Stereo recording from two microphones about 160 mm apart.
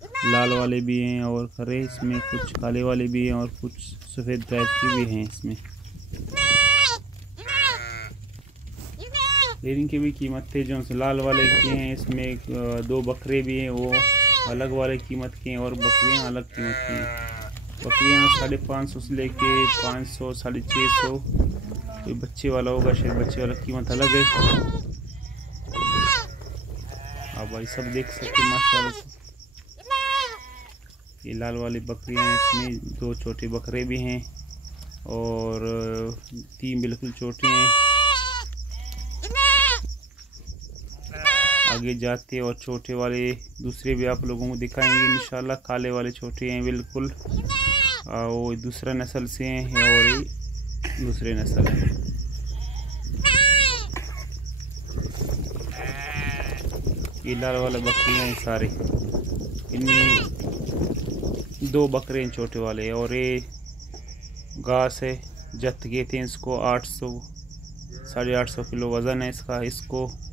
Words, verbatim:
लाल वाले भी हैं और हरे, इसमें कुछ काले वाले भी हैं और कुछ सफ़ेद टाइप के भी हैं इसमें। लेकिन की भी कीमत थे जो से लाल वाले के हैं। इसमें दो बकरे भी हैं, वो अलग वाले कीमत के हैं और बकरियां अलग कीमत की हैं। बकरियां साढ़े पाँच सौ से लेके पाँच सौ साढ़े छः सौ, कोई बच्चे वाला होगा शायद, बच्चे वाला कीमत अलग है। आप भाई सब देख सकते माशाल्लाह। ये लाल वाली बकरियां हैं, इसमें दो छोटे बकरे भी हैं और तीन बिल्कुल छोटे हैं। आगे जाते और छोटे वाले दूसरे भी आप लोगों को दिखाएंगे इंशाल्लाह। काले वाले छोटे हैं बिल्कुल, वो दूसरा नस्ल से हैं और ये दूसरे नस्ल हैं। ये लाल वाले बकरियां हैं सारे, इनमें दो बकरे हैं छोटे वाले और ये घास है, जत कहते हैं इसको। आठ सौ साढ़े आठ सौ किलो वज़न है इसका। इसको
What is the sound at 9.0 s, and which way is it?
Sheep, 20° right (ahead or behind).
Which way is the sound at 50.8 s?
20° right (ahead or behind).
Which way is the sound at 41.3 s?
10° left (ahead or behind).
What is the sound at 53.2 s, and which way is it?
Sheep, 30° left (ahead or behind).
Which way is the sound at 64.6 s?
Centre (ahead or behind).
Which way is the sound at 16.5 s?
90° left.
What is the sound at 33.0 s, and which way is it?
Speech, 10° left (ahead or behind).